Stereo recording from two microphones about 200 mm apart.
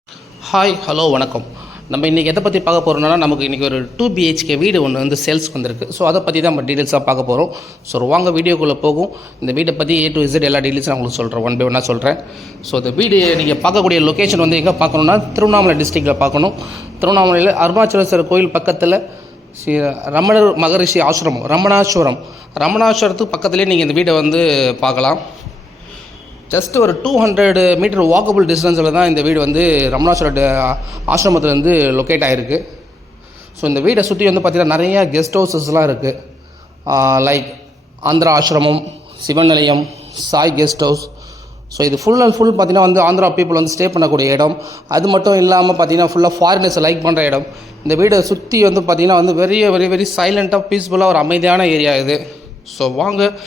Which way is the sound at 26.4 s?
15° left (ahead or behind).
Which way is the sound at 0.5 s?
Centre (ahead or behind).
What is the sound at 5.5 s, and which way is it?
A man's voice, 10° right (ahead or behind).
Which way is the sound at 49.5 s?
5° right (ahead or behind).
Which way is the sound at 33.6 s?
10° right (ahead or behind).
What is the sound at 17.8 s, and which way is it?
A man's voice, 15° right (ahead or behind).